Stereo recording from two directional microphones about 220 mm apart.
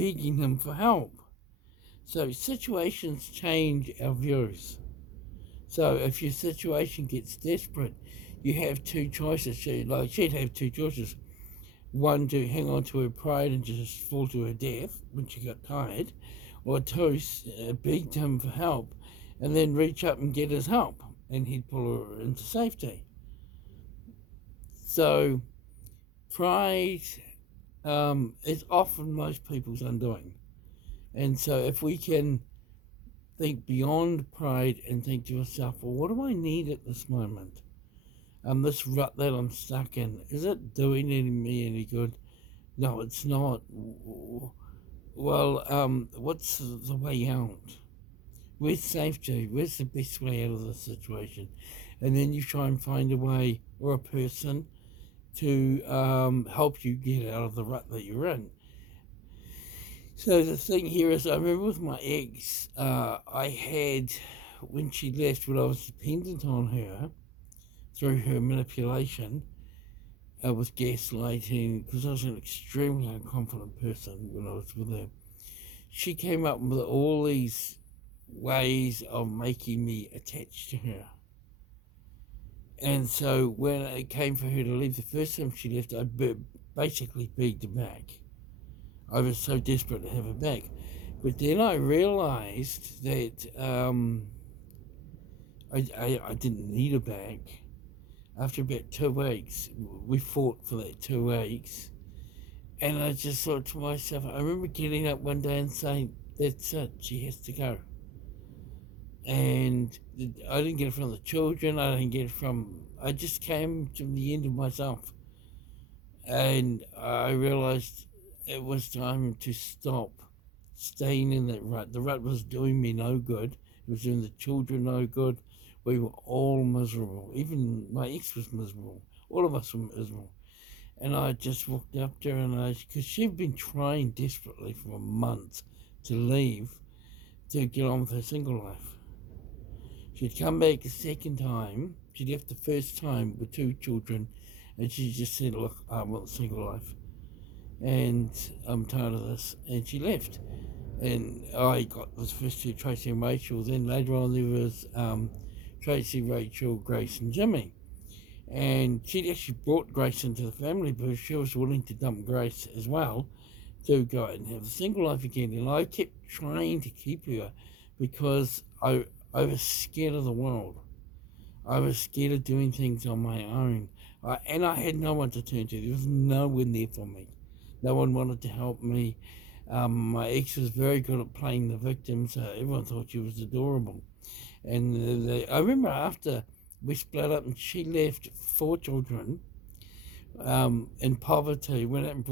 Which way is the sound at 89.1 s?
15° left (ahead or behind).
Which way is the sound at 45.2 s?
15° left (ahead or behind).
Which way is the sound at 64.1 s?
15° left (ahead or behind).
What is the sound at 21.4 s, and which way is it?
Speech, 15° left (ahead or behind).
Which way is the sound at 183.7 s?
25° left (ahead or behind).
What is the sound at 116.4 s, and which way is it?
Speech, 15° left (ahead or behind).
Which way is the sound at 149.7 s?
15° left (ahead or behind).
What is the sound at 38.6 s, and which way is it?
Speech, 15° left (ahead or behind).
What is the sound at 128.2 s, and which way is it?
Speech, 15° left (ahead or behind).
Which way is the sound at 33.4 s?
15° left (ahead or behind).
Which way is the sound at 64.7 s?
15° left (ahead or behind).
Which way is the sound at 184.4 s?
15° left (ahead or behind).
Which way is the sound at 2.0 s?
15° left (ahead or behind).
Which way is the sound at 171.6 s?
15° left (ahead or behind).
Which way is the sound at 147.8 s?
15° left (ahead or behind).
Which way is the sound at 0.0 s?
15° left (ahead or behind).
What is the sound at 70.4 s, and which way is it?
Speech, 15° left (ahead or behind).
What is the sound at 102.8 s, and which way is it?
Speech, 15° left (ahead or behind).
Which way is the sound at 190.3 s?
15° left (ahead or behind).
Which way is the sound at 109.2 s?
15° left (ahead or behind).